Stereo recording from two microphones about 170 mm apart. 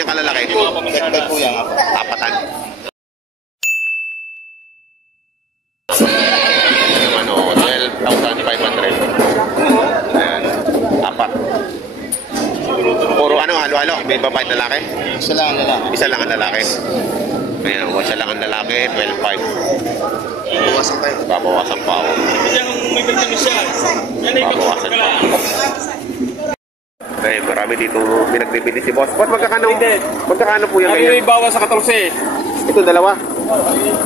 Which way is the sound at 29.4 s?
15° left (ahead or behind).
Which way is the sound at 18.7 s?
5° left (ahead or behind).